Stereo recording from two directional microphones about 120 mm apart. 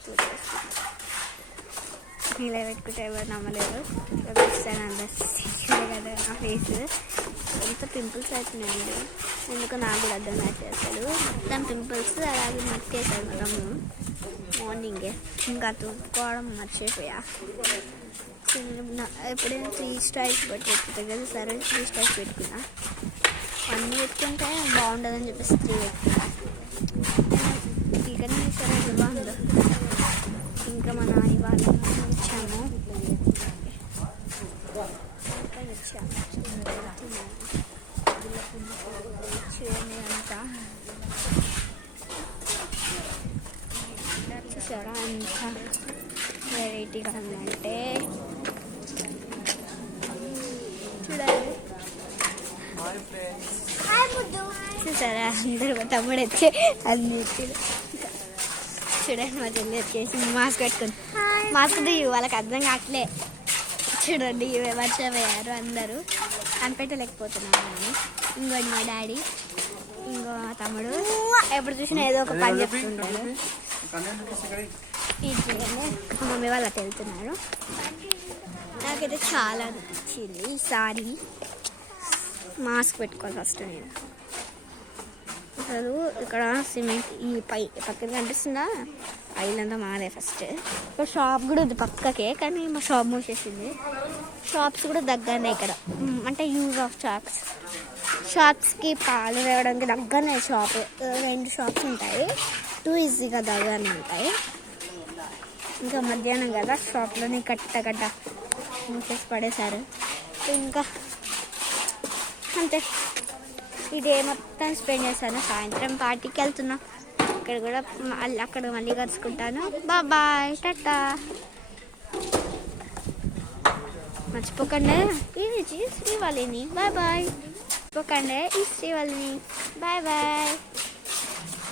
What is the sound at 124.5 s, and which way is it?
Speech, centre (ahead or behind).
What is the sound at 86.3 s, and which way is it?
A woman's voice, 5° left (ahead or behind).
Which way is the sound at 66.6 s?
15° right (ahead or behind).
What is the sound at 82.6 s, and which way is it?
Speech, 5° left (ahead or behind).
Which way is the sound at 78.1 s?
15° left (ahead or behind).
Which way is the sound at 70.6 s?
5° left (ahead or behind).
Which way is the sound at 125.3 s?
15° left (ahead or behind).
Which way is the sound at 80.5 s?
20° left (ahead or behind).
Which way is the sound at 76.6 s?
10° left (ahead or behind).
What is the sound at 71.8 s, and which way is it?
Speech, 15° left (ahead or behind).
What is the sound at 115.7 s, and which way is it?
Speech, 5° left (ahead or behind).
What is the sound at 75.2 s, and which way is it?
A woman's voice, centre (ahead or behind).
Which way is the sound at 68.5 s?
10° right (ahead or behind).